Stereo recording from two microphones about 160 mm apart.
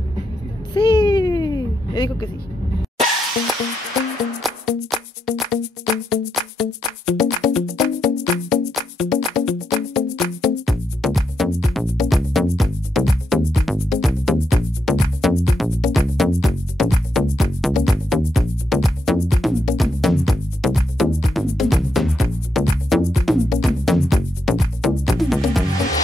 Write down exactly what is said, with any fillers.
Sí, le dijo que sí.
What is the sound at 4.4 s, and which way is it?
Music, centre (ahead or behind).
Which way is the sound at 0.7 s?
30° left (ahead or behind).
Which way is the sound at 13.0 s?
Centre (ahead or behind).